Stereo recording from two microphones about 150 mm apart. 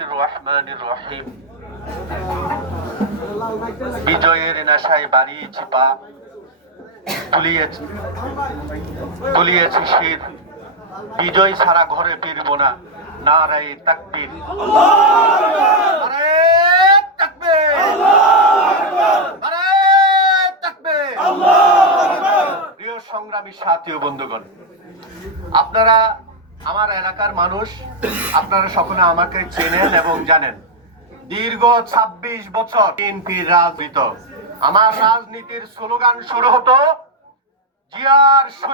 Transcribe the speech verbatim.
রহিম বিজয়ের নেশায় বাড়িয়েছি পা, তুলিয়েছি তুলিয়েছি শির, বিজয় সারা ঘরে ফিরব না। নারায়ে তাকবীর, নারায়ে তাকবীর, নারায়ে তাকবীর। প্রিয় সংগ্রামী সাথী ও বন্ধুগণ, আপনারা আমার এলাকার মানুষ, আপনারা সকলে আমাকে চেনেন এবং জানেন। দীর্ঘ ছাব্বিশ বছর বিএনপির রাজনীতি, আমার রাজনীতির স্লোগান শুরু হতো জিয়ার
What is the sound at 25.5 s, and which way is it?
A man's voice, 30° right (ahead or behind).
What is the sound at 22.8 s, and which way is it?
A man's voice, 35° right (ahead or behind).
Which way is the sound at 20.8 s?
35° right (ahead or behind).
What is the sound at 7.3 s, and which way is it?
Speech, 30° right (ahead or behind).